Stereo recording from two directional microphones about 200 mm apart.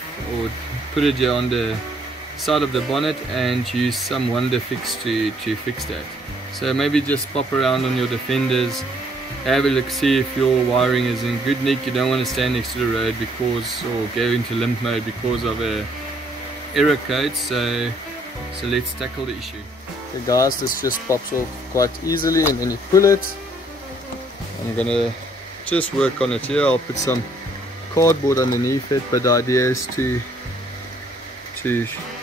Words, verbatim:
or put it here on the side of the bonnet and use some Wonder Fix to, to fix that. So maybe just pop around on your Defenders, have a look, see if your wiring is in good nick. You don't want to stand next to the road because, or go into limp mode because of a error code. So, so let's tackle the issue. Okay guys, this just pops off quite easily and then you pull it. I'm gonna just work on it here. I'll put some cardboard underneath it, but the idea is to to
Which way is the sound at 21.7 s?
15° left (ahead or behind).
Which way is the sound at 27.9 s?
15° left (ahead or behind).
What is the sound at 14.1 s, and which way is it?
Speech, centre (ahead or behind).